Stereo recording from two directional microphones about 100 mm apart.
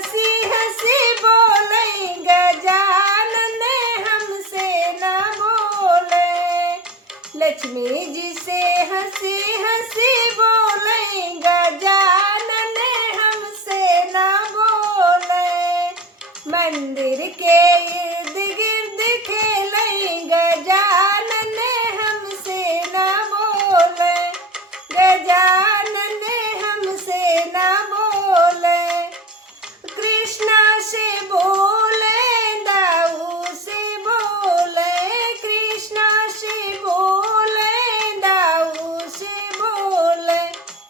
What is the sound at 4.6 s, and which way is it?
Hands, 35° right (ahead or behind).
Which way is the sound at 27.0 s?
35° right (ahead or behind).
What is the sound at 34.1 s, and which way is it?
Music, 40° right (ahead or behind).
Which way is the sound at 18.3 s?
30° right (ahead or behind).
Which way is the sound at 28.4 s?
35° right (ahead or behind).